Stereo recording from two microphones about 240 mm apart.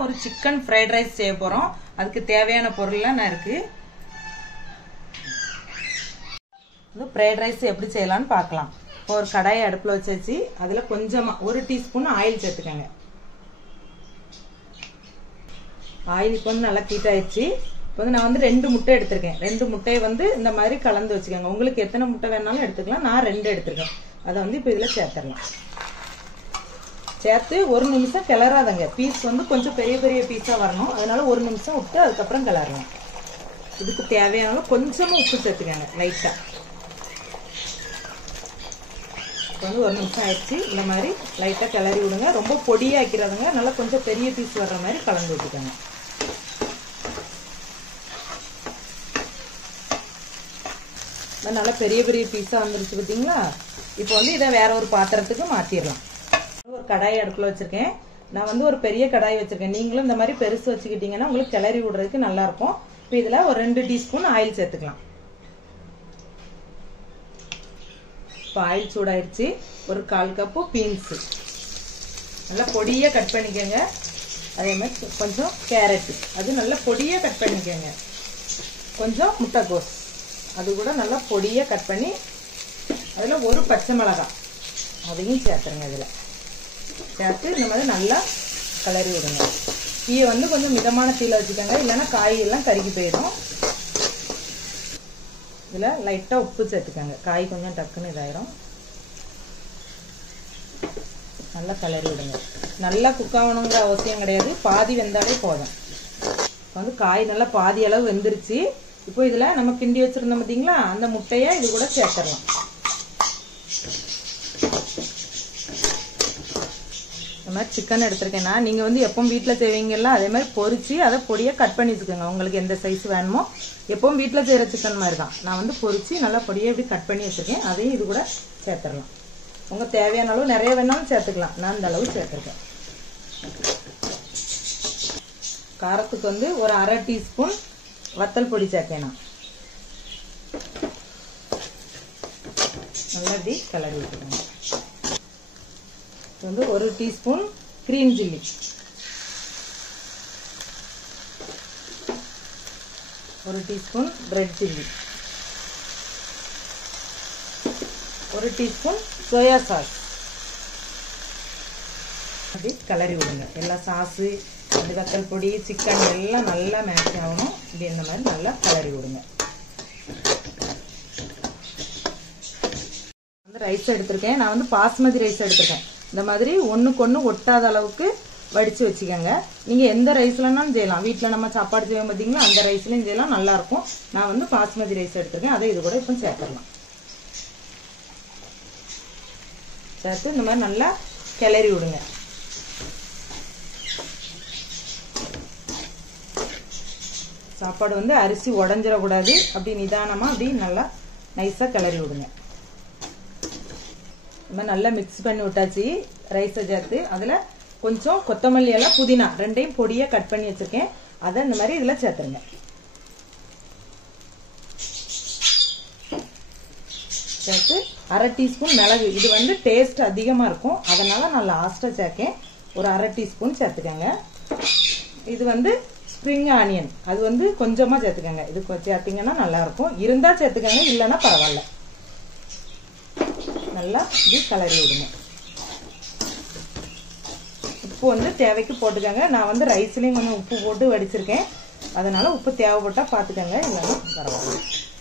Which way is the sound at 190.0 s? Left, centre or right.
Right.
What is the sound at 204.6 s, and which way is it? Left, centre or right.
Speech, right.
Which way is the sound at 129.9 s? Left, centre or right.
Centre.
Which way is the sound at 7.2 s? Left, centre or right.
Centre.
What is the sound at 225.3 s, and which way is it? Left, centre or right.
Speech, right.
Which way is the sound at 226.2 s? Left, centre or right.
Centre.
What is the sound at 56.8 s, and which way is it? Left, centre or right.
A woman's voice, right.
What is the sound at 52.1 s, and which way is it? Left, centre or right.
A woman's voice, right.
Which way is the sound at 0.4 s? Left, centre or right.
Right.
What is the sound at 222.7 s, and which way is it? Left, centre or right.
Speech, right.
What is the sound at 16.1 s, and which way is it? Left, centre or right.
Speech, right.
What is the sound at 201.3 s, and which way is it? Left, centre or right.
Speech, right.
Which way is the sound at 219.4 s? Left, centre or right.
Right.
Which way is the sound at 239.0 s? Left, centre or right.
Right.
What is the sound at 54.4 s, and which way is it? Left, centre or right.
Speech, right.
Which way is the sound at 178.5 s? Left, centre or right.
Centre.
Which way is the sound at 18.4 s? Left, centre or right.
Right.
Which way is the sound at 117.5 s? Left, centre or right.
Centre.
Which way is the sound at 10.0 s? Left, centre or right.
Right.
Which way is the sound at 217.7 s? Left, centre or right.
Right.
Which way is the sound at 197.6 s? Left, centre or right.
Right.